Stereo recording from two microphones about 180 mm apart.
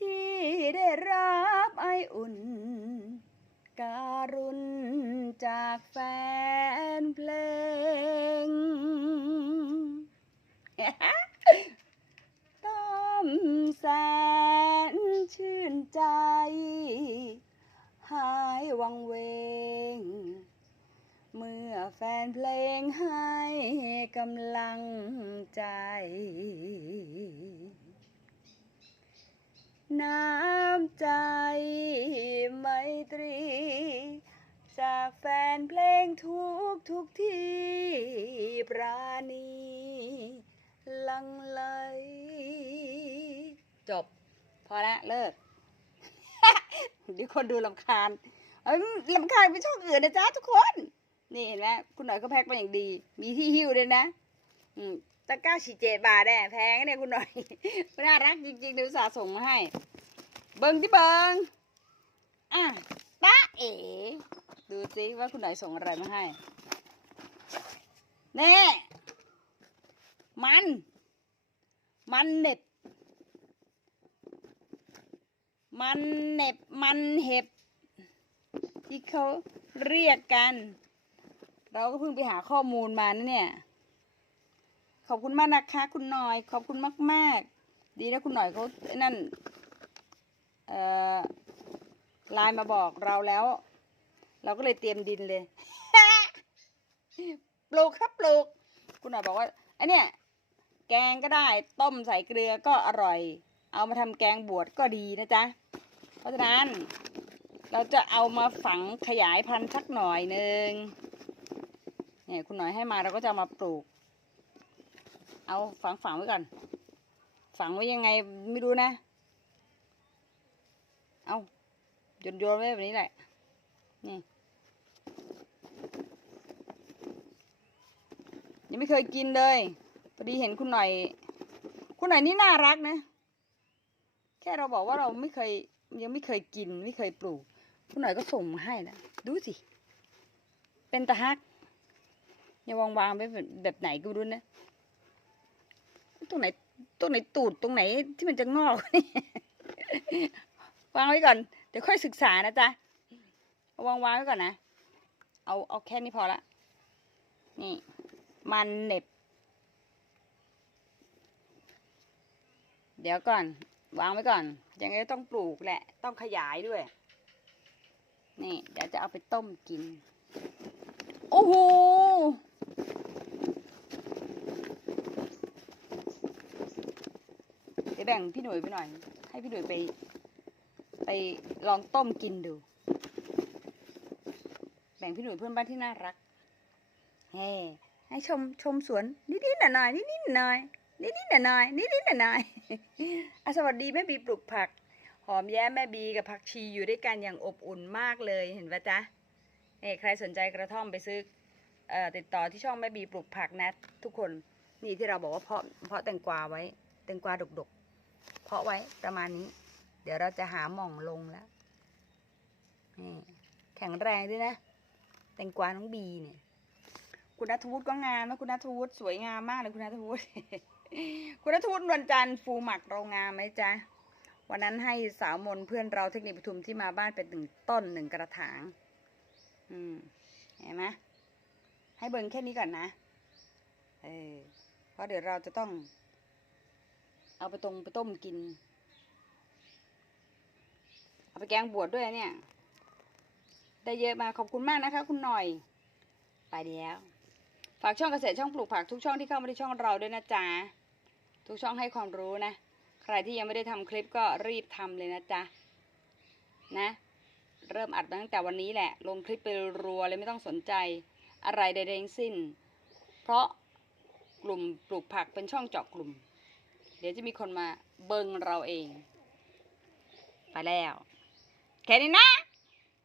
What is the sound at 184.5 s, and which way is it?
Speech, 15° left (ahead or behind).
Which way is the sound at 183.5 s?
10° left (ahead or behind).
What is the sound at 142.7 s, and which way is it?
A woman's voice, 25° left (ahead or behind).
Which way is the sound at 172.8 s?
Centre (ahead or behind).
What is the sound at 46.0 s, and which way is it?
A woman's voice, 20° left (ahead or behind).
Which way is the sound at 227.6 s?
15° left (ahead or behind).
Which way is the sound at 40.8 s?
20° left (ahead or behind).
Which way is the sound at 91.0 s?
20° left (ahead or behind).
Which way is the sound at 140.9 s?
25° left (ahead or behind).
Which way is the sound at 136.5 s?
20° left (ahead or behind).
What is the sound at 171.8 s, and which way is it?
Babbling, 20° left (ahead or behind).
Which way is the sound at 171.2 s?
25° left (ahead or behind).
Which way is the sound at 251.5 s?
Centre (ahead or behind).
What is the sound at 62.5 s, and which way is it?
A woman's voice, 20° left (ahead or behind).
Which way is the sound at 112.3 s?
20° left (ahead or behind).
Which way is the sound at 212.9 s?
15° left (ahead or behind).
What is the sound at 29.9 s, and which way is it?
Child singing, 20° left (ahead or behind).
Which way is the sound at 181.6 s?
20° left (ahead or behind).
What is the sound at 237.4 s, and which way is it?
Speech, 20° left (ahead or behind).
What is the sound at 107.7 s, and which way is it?
Speech, 25° left (ahead or behind).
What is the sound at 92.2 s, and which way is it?
A child's voice, 20° left (ahead or behind).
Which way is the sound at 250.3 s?
Centre (ahead or behind).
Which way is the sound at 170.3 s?
Centre (ahead or behind).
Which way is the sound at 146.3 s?
25° left (ahead or behind).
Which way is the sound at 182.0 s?
20° left (ahead or behind).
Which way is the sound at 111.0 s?
5° right (ahead or behind).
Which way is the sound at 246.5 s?
5° left (ahead or behind).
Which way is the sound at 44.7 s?
25° left (ahead or behind).